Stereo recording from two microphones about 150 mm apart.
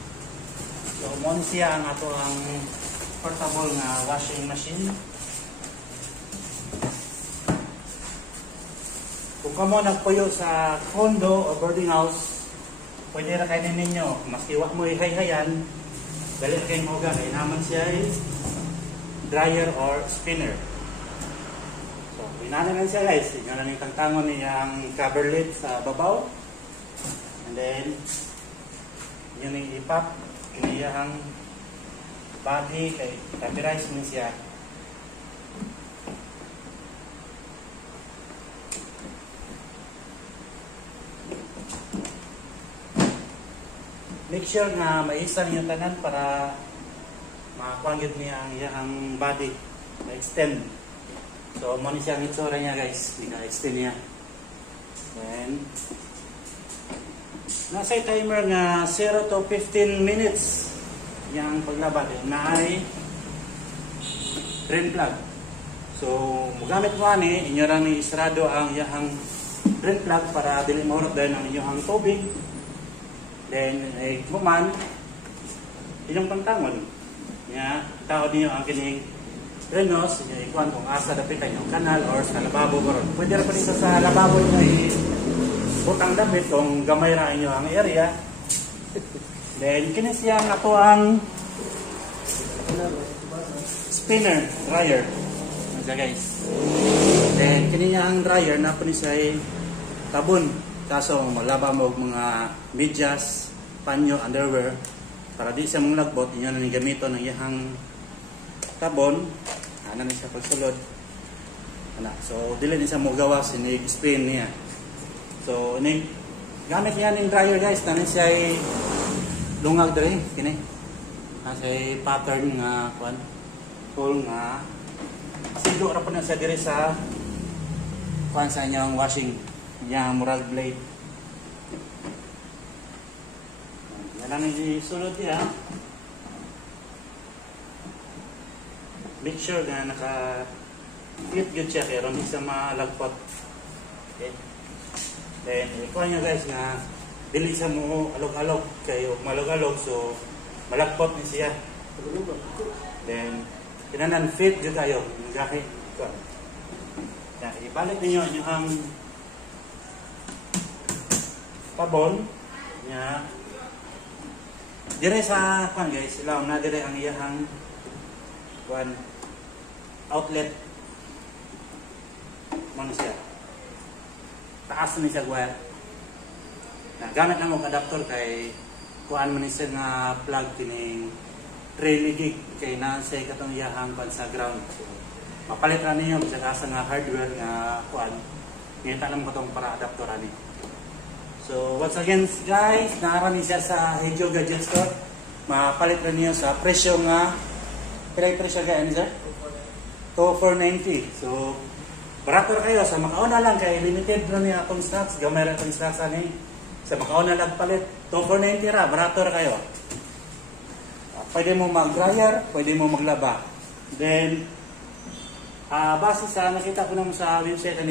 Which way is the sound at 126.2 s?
5° right (ahead or behind).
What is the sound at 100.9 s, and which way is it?
Speech, 25° right (ahead or behind).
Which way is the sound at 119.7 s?
25° right (ahead or behind).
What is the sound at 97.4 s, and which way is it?
Speech, 20° right (ahead or behind).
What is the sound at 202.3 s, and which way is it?
A man's voice, 20° right (ahead or behind).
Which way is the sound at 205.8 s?
15° right (ahead or behind).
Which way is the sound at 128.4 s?
25° right (ahead or behind).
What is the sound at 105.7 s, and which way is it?
Speech, 20° right (ahead or behind).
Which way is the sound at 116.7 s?
20° right (ahead or behind).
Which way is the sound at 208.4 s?
20° right (ahead or behind).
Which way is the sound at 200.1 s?
25° right (ahead or behind).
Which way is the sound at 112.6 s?
25° right (ahead or behind).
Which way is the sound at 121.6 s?
25° right (ahead or behind).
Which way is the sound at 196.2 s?
25° right (ahead or behind).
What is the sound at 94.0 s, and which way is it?
Speech, 20° right (ahead or behind).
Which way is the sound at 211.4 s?
20° right (ahead or behind).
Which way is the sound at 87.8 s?
10° right (ahead or behind).